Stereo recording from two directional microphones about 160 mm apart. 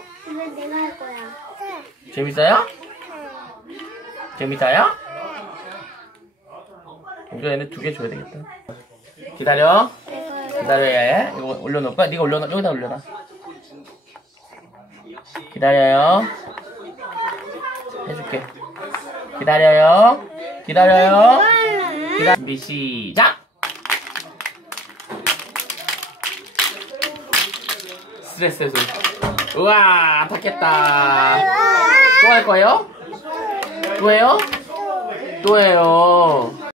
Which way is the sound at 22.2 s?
25° left (ahead or behind).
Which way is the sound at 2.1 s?
25° left (ahead or behind).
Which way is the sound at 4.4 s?
20° left (ahead or behind).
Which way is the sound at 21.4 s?
40° right (ahead or behind).